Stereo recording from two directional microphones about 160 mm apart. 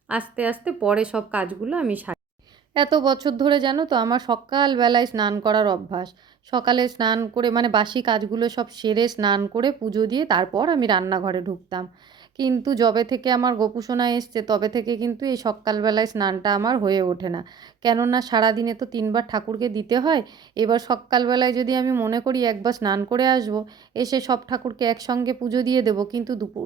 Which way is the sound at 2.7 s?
30° right (ahead or behind).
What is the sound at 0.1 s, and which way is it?
Speech, 10° right (ahead or behind).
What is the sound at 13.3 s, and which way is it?
A woman's voice, 25° right (ahead or behind).